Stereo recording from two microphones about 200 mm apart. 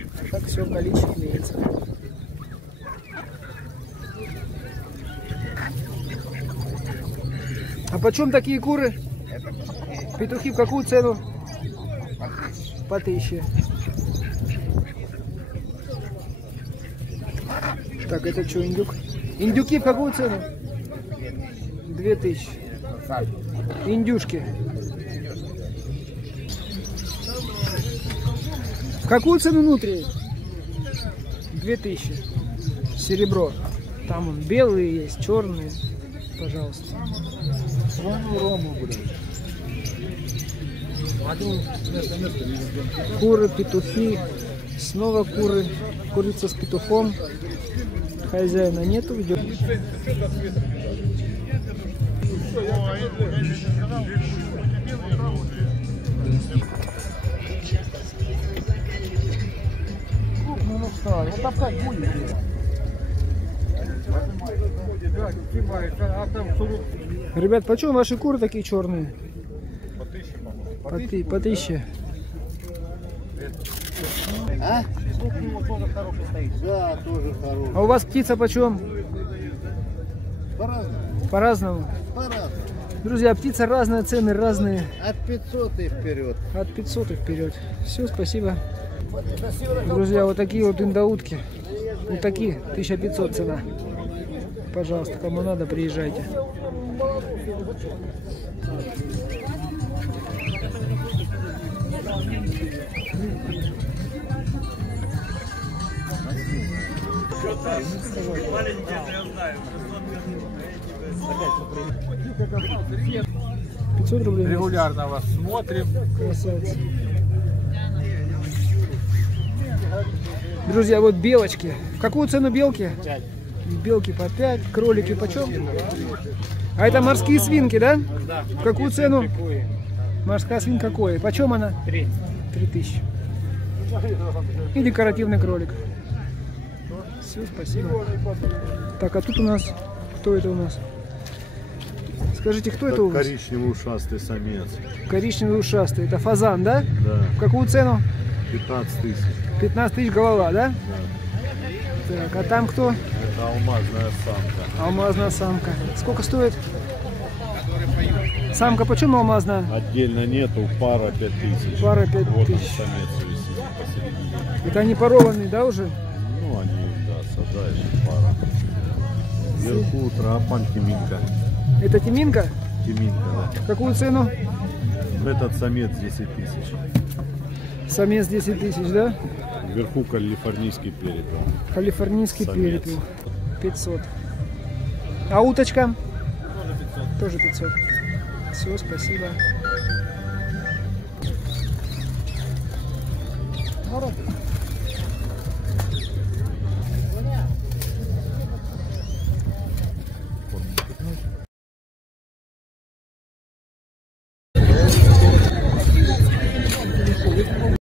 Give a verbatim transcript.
А так все количество имеется. А почем такие куры? Это петухи. Петухи в какую цену? По тысяче. Так, это что, индюк? Индюки в какую цену? Две тысячи. Индюшки. В какую цену внутри? Две тысячи. Серебро. Там он белые есть, черные. Пожалуйста. Куры, петухи. Снова куры. Курица с петухом. Хозяина нету. Идет. Крупный нуста. Вот опять будет. Ребят, почем ваши куры такие черные? По тысяче, по, по тысяче. А? Да, тоже хороший. А у вас птица почем? По-разному. По-разному? По-разному. Друзья, птица разные, цены разные. От пятисот и вперед. От пятисот и вперед. Все, спасибо. Друзья, вот такие вот индаутки. Вот такие, тысяча пятьсот цена. Пожалуйста, кому надо, приезжайте. пятьсот рублей. Регулярно вас смотрим. Красавица. Друзья, вот белочки. В какую цену белки? Белки по пять, кролики почем? А это морские свинки, да? Да. В какую цену? Морская свинка кoi. Почем она? Три. Три тысячи. И декоративный кролик. Все, спасибо. Так, а тут у нас... Кто это у нас? Скажите, кто это, это у вас? Коричневый ушастый самец. Коричневый ушастый. Это фазан, да? Да. В какую цену? пятнадцать тысяч. пятнадцать тысяч голова, да? Да. Так, а там кто? Это алмазная самка. Алмазная самка. Сколько стоит? Самка почему алмазная? Отдельно нету, пара пять тысяч. Пара пять вот тысяч. Самец висит посередине. Это они порованные, да, уже? Ну, они, да, сажаешь, пара. Вверху троапан тиминка. Это тиминка? Тиминка, да. Какую цену? Этот самец десять тысяч. Самец десять тысяч, да? Вверху калифорнийский перепел. Калифорнийский самец. Перепел. пятьсот. А уточка? Тоже пятьсот. Тоже пятьсот. Все, спасибо.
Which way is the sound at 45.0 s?
5° right (ahead or behind).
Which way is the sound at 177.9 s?
5° right (ahead or behind).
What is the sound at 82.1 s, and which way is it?
Speech, 35° left (ahead or behind).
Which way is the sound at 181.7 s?
5° right (ahead or behind).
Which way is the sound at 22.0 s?
5° right (ahead or behind).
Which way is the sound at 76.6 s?
35° left (ahead or behind).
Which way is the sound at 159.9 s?
30° left (ahead or behind).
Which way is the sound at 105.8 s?
50° left (ahead or behind).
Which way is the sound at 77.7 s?
5° right (ahead or behind).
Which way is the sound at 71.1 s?
Centre (ahead or behind).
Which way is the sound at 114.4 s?
10° right (ahead or behind).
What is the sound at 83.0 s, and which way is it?
Speech, 5° right (ahead or behind).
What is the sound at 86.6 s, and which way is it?
Speech, centre (ahead or behind).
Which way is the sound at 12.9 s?
5° right (ahead or behind).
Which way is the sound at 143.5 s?
15° left (ahead or behind).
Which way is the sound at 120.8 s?
Centre (ahead or behind).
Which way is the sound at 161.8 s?
5° right (ahead or behind).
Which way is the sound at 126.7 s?
Centre (ahead or behind).